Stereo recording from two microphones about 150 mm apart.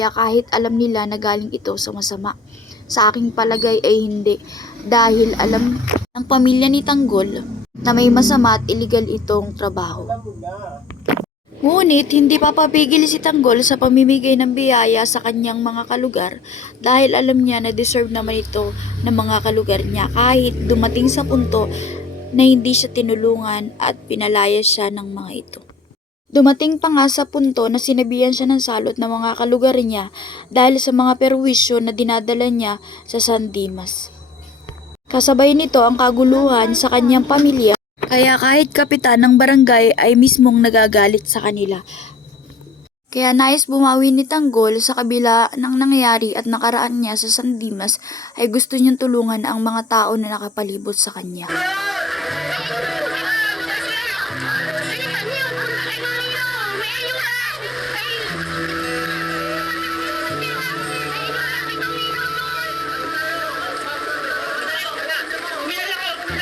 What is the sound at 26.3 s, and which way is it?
Speech, 25° left (ahead or behind).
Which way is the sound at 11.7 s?
55° left (ahead or behind).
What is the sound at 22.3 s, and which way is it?
A woman's voice, 45° left (ahead or behind).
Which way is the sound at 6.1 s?
35° left (ahead or behind).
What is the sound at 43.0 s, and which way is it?
Speech, 25° left (ahead or behind).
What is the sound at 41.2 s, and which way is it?
A woman's voice, 65° left (ahead or behind).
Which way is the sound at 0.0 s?
25° left (ahead or behind).